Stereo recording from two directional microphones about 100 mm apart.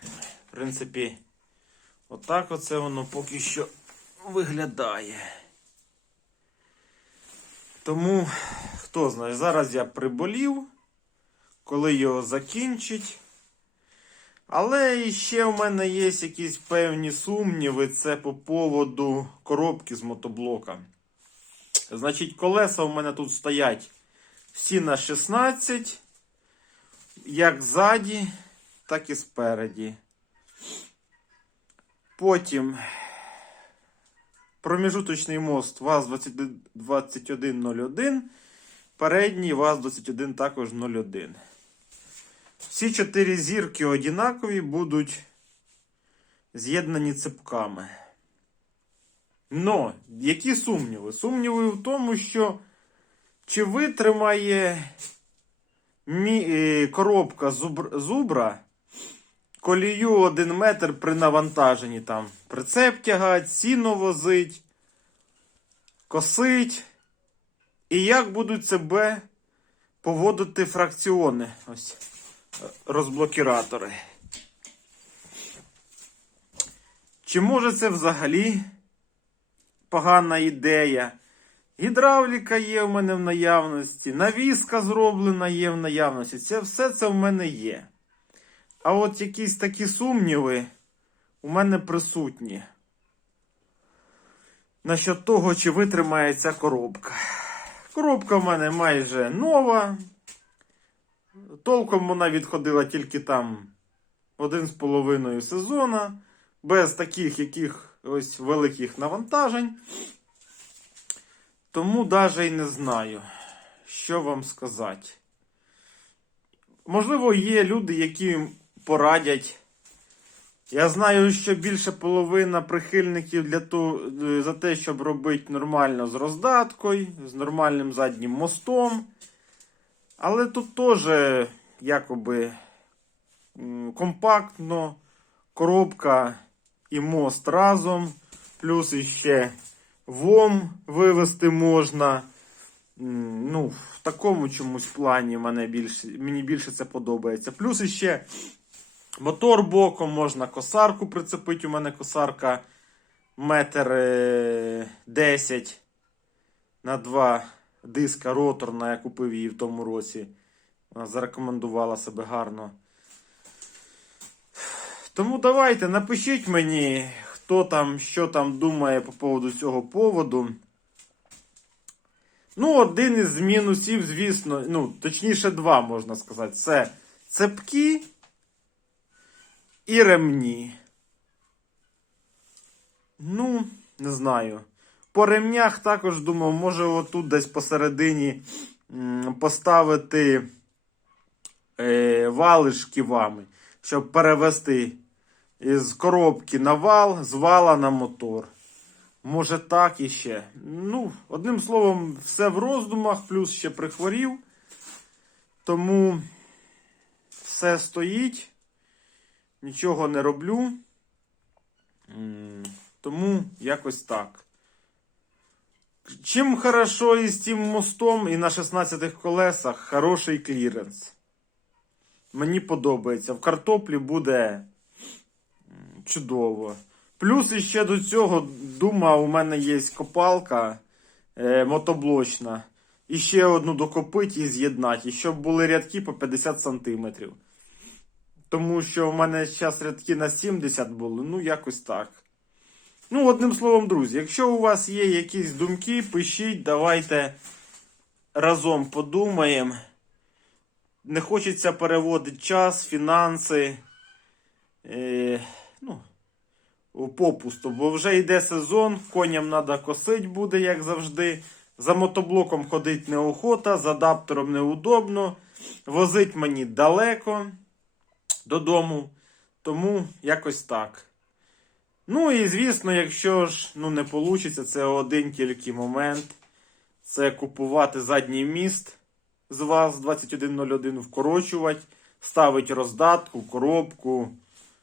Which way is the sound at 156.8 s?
10° right (ahead or behind).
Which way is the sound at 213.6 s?
15° right (ahead or behind).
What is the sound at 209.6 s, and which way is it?
Speech, 15° right (ahead or behind).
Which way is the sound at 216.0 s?
15° right (ahead or behind).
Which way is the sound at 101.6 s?
15° right (ahead or behind).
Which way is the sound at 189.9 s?
10° right (ahead or behind).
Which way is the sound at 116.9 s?
15° right (ahead or behind).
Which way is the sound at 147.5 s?
Centre (ahead or behind).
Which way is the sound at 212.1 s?
15° right (ahead or behind).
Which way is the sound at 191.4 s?
10° right (ahead or behind).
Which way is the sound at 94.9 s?
15° right (ahead or behind).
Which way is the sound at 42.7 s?
Centre (ahead or behind).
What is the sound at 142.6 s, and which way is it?
Speech, 20° right (ahead or behind).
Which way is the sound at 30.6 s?
10° right (ahead or behind).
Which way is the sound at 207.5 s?
15° right (ahead or behind).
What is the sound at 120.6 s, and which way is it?
A man's voice, 5° right (ahead or behind).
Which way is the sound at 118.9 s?
10° right (ahead or behind).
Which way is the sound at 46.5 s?
5° right (ahead or behind).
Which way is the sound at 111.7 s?
15° right (ahead or behind).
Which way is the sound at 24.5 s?
15° right (ahead or behind).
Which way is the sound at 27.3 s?
15° right (ahead or behind).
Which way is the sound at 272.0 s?
15° right (ahead or behind).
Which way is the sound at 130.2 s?
15° right (ahead or behind).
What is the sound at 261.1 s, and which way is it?
A man's voice, 10° right (ahead or behind).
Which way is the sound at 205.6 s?
15° right (ahead or behind).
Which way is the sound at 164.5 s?
5° right (ahead or behind).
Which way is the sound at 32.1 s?
10° right (ahead or behind).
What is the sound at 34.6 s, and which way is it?
A man's voice, 10° right (ahead or behind).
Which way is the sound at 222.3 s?
15° right (ahead or behind).